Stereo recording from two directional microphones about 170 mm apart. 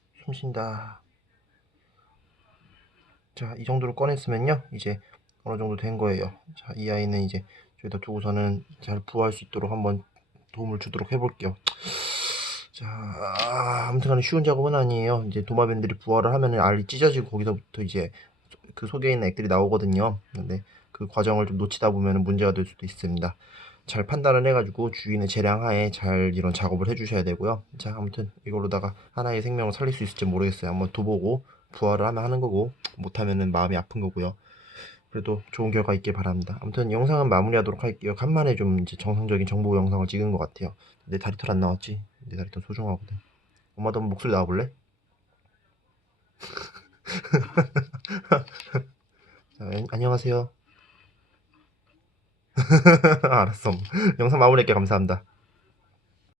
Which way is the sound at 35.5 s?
30° right (ahead or behind).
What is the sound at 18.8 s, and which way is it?
Speech, 25° right (ahead or behind).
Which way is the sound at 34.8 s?
40° right (ahead or behind).